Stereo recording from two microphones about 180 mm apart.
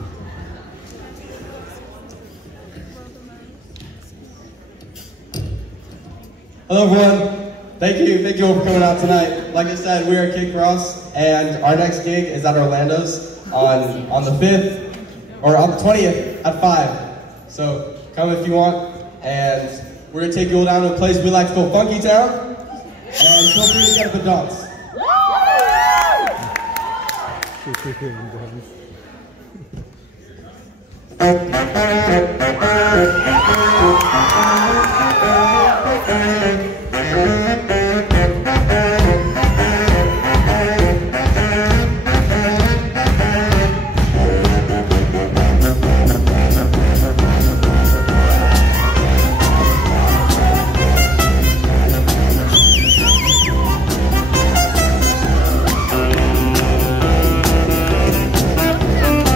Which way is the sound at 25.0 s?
70° left (ahead or behind).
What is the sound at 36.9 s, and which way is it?
Saxophone, 15° left (ahead or behind).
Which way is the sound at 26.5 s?
75° left (ahead or behind).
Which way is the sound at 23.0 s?
90° left.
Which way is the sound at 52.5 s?
85° left.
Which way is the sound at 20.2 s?
45° right (ahead or behind).